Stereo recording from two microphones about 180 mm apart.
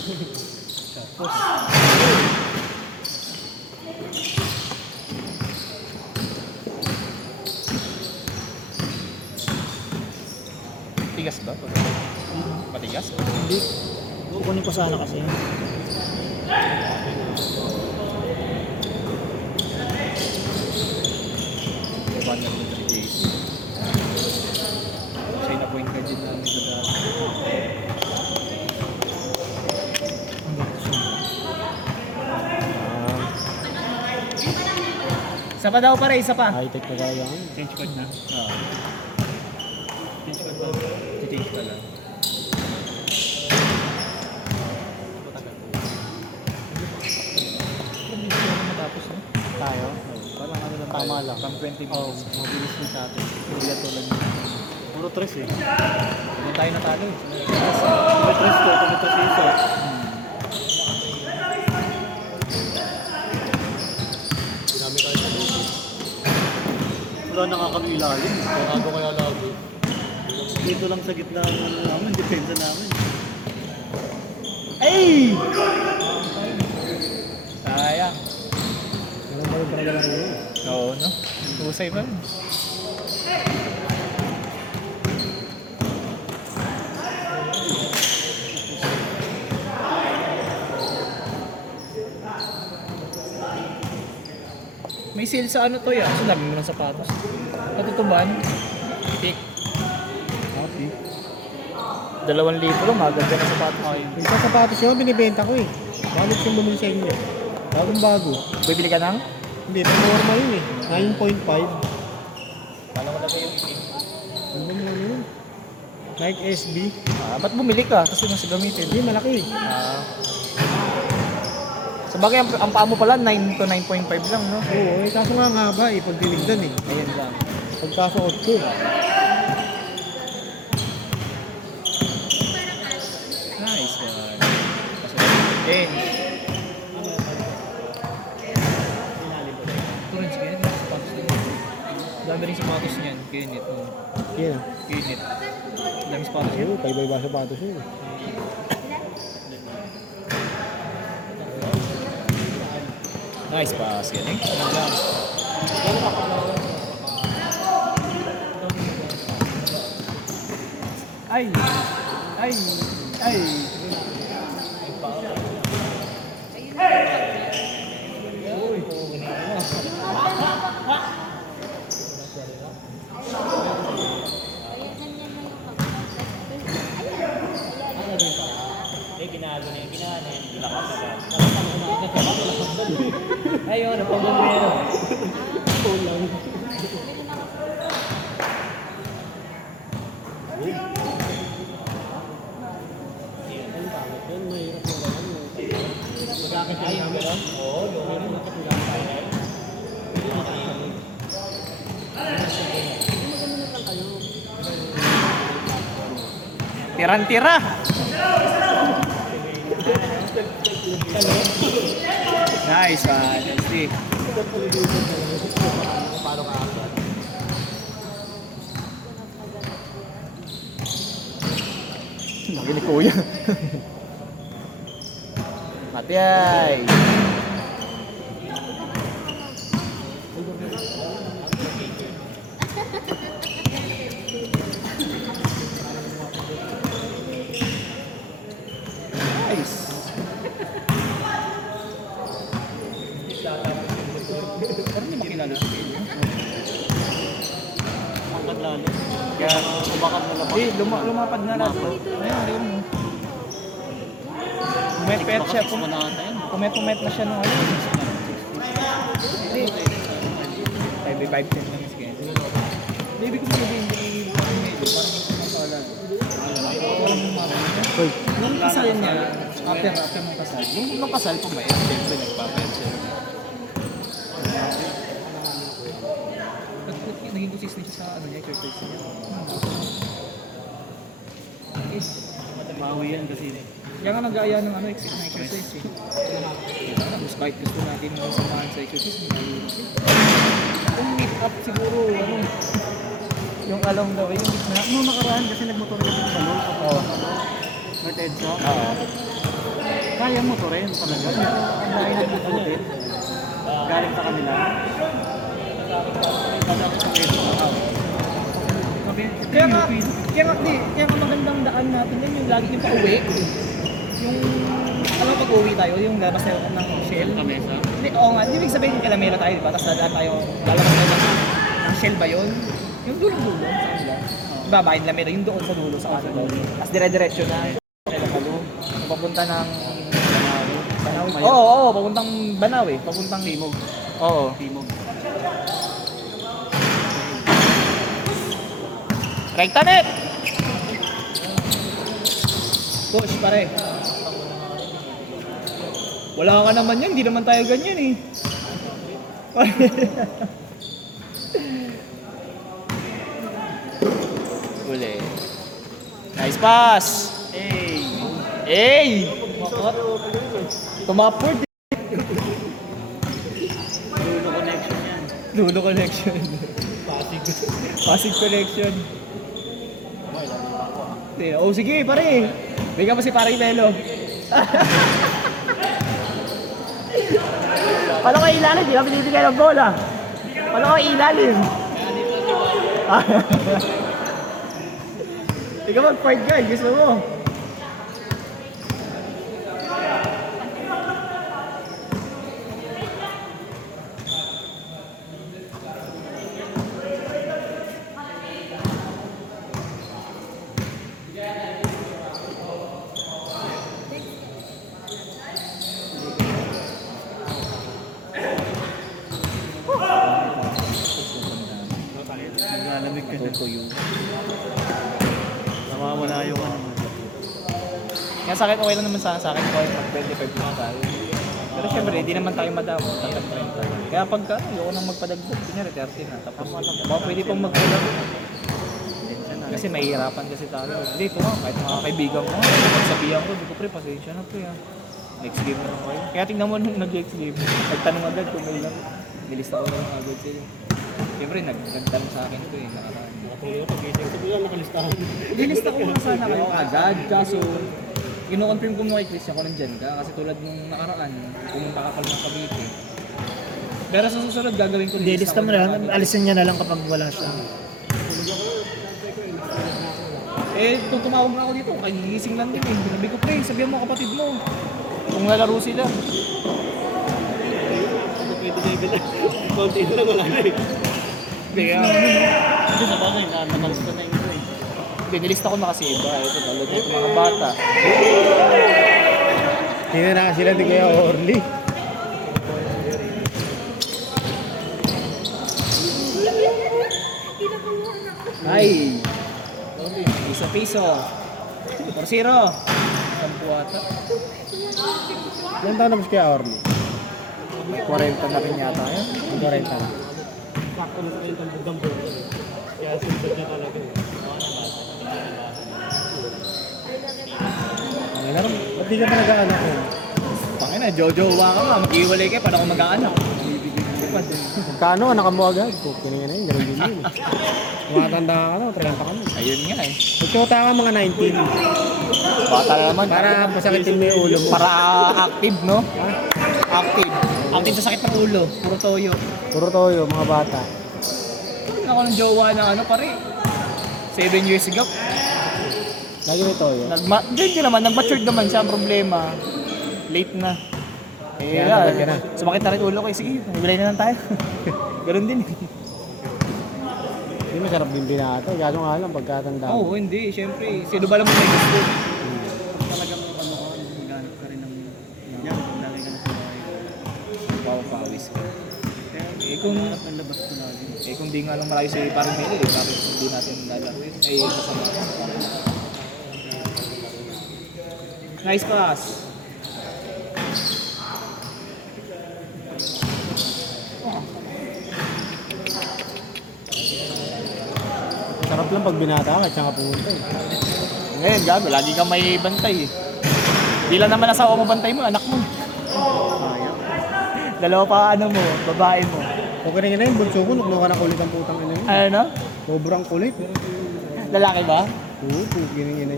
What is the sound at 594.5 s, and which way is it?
A man's voice, 20° right (ahead or behind).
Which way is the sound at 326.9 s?
50° right (ahead or behind).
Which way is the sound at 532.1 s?
70° right (ahead or behind).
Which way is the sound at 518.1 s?
50° left (ahead or behind).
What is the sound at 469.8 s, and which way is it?
Speech, 35° right (ahead or behind).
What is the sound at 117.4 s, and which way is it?
Speech, 20° right (ahead or behind).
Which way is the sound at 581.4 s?
15° right (ahead or behind).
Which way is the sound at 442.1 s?
65° left (ahead or behind).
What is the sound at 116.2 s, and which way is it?
Speech, 60° left (ahead or behind).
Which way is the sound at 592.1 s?
15° right (ahead or behind).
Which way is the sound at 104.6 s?
60° left (ahead or behind).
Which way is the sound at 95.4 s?
70° right (ahead or behind).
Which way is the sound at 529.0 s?
75° right (ahead or behind).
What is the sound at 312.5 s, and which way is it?
Speech, 70° right (ahead or behind).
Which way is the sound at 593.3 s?
55° left (ahead or behind).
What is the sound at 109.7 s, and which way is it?
Speech, 60° left (ahead or behind).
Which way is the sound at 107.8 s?
60° left (ahead or behind).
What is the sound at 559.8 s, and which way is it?
Speech, 70° right (ahead or behind).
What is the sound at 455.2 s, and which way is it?
Speech, 50° right (ahead or behind).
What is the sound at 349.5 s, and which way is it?
Speech, 70° right (ahead or behind).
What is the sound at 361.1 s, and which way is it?
Speech, 25° right (ahead or behind).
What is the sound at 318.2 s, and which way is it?
Speech, 70° right (ahead or behind).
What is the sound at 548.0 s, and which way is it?
Speech, 30° left (ahead or behind).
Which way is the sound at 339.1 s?
Centre (ahead or behind).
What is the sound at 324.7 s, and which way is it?
Speech, 70° right (ahead or behind).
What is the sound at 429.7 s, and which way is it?
Speech, 10° right (ahead or behind).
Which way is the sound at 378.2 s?
10° right (ahead or behind).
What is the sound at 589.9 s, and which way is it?
Speech, 55° left (ahead or behind).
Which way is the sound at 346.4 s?
65° right (ahead or behind).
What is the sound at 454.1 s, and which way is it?
Speech, 75° right (ahead or behind).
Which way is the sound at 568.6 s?
60° right (ahead or behind).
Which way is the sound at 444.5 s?
45° right (ahead or behind).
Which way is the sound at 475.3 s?
10° right (ahead or behind).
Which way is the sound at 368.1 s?
70° right (ahead or behind).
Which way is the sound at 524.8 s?
20° right (ahead or behind).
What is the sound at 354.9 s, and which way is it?
Speech, 5° left (ahead or behind).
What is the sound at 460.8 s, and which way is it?
Speech, 70° right (ahead or behind).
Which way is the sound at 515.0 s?
20° left (ahead or behind).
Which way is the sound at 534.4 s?
70° right (ahead or behind).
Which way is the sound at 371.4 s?
70° right (ahead or behind).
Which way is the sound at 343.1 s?
65° right (ahead or behind).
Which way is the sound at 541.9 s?
15° right (ahead or behind).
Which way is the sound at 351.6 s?
70° right (ahead or behind).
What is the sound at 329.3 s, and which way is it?
Speech, 15° right (ahead or behind).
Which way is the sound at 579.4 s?
45° left (ahead or behind).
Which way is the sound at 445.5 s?
65° right (ahead or behind).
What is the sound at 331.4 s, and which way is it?
Speech, 15° right (ahead or behind).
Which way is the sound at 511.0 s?
50° right (ahead or behind).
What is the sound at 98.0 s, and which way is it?
A woman's voice, 60° right (ahead or behind).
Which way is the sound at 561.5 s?
70° right (ahead or behind).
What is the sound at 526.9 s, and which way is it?
Speech, 20° right (ahead or behind).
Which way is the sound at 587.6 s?
15° right (ahead or behind).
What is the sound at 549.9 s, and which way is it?
Speech, 75° right (ahead or behind).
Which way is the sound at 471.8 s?
65° right (ahead or behind).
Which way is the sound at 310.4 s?
75° right (ahead or behind).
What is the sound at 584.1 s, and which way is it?
Speech, 10° right (ahead or behind).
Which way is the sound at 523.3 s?
55° left (ahead or behind).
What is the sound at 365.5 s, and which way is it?
Speech, 70° right (ahead or behind).